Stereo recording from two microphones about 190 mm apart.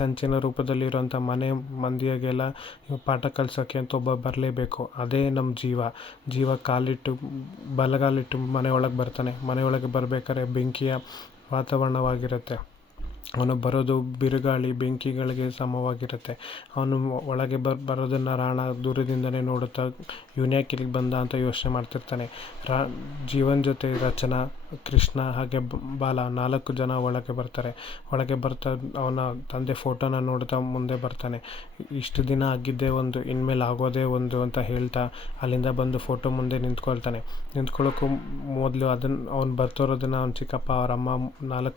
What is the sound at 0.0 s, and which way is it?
Speech, 30° left (ahead or behind).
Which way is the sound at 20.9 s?
30° left (ahead or behind).